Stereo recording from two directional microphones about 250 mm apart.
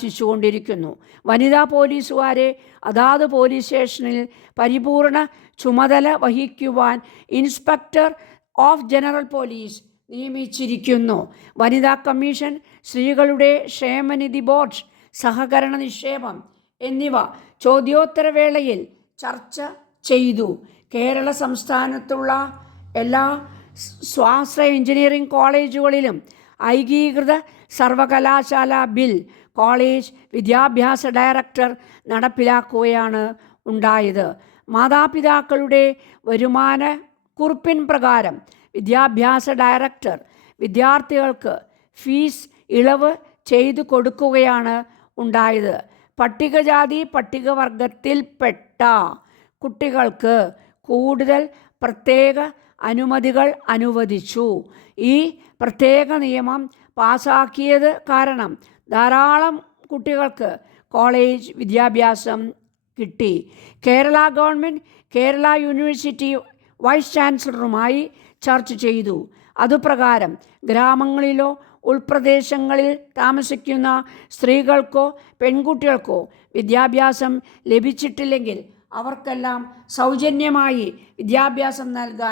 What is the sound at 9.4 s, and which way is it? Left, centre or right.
A woman's voice, left.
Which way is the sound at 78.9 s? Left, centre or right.
Centre.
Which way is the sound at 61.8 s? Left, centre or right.
Left.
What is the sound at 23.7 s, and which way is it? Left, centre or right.
A woman's voice, left.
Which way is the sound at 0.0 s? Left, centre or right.
Left.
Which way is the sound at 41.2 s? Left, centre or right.
Left.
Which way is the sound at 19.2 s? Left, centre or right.
Centre.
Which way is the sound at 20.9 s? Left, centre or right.
Left.